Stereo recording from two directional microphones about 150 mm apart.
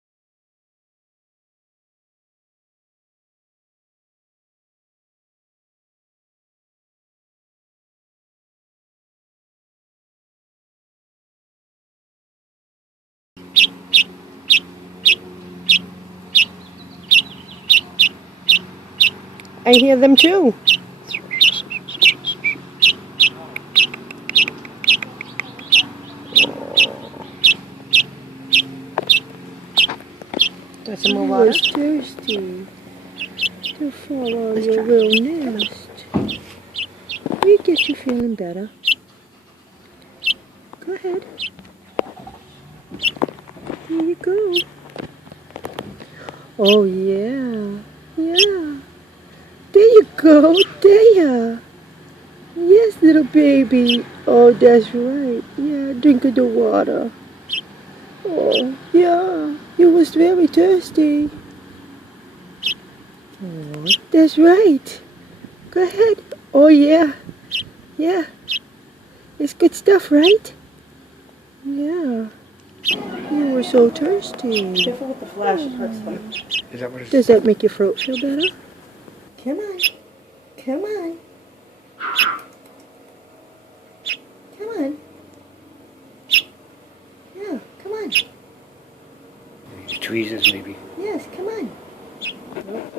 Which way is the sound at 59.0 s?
70° right (ahead or behind).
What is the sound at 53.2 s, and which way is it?
Speech, 70° right (ahead or behind).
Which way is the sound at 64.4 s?
90° right.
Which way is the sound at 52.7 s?
80° right.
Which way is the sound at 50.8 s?
75° right (ahead or behind).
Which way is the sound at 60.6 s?
90° right.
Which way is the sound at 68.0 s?
85° right.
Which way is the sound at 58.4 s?
55° right (ahead or behind).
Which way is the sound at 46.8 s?
75° right (ahead or behind).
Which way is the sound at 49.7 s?
80° right.